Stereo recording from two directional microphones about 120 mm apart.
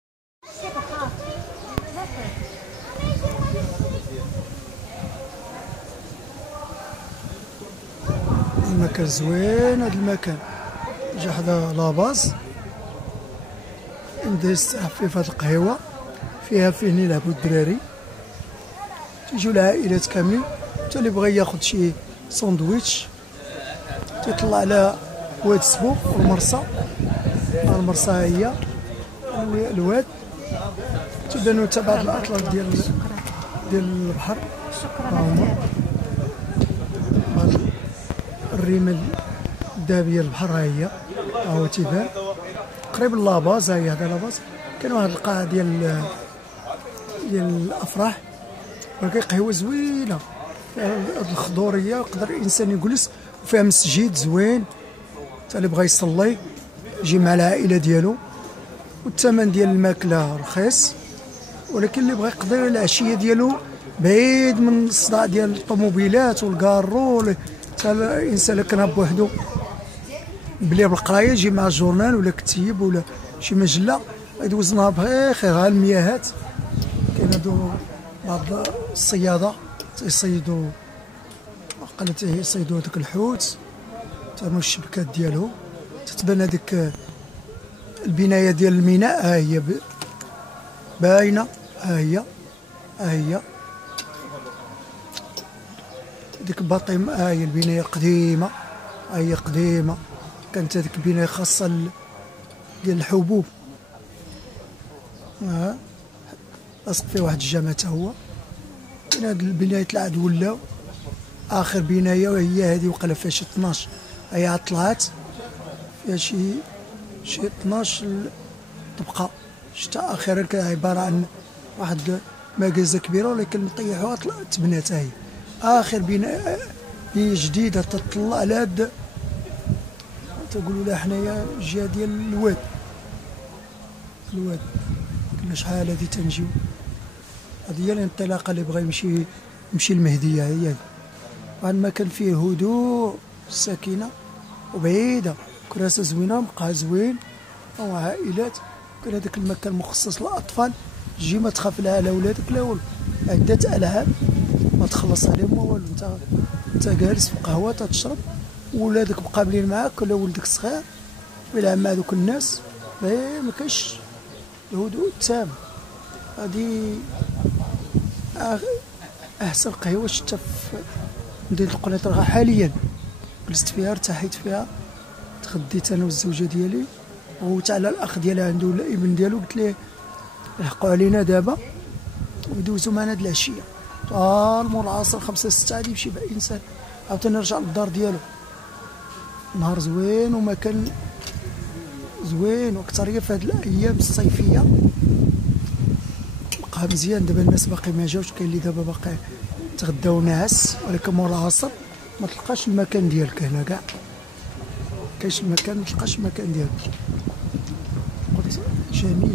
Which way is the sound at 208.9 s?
Centre (ahead or behind).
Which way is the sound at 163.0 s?
5° left (ahead or behind).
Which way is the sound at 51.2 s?
5° left (ahead or behind).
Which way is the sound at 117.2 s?
5° right (ahead or behind).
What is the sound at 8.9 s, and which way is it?
Speech, centre (ahead or behind).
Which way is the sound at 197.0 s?
Centre (ahead or behind).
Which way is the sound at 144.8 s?
Centre (ahead or behind).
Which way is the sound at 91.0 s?
Centre (ahead or behind).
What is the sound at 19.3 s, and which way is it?
Speech, 15° left (ahead or behind).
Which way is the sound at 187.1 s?
5° left (ahead or behind).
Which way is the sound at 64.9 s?
5° right (ahead or behind).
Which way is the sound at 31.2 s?
10° left (ahead or behind).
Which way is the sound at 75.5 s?
15° left (ahead or behind).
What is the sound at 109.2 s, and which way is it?
Speech, centre (ahead or behind).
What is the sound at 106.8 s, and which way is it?
Speech, centre (ahead or behind).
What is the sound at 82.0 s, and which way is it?
Speech, 5° left (ahead or behind).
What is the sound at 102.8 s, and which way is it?
Speech, centre (ahead or behind).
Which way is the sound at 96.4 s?
Centre (ahead or behind).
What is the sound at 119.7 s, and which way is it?
Speech, 5° right (ahead or behind).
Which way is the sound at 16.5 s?
15° left (ahead or behind).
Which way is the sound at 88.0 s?
5° right (ahead or behind).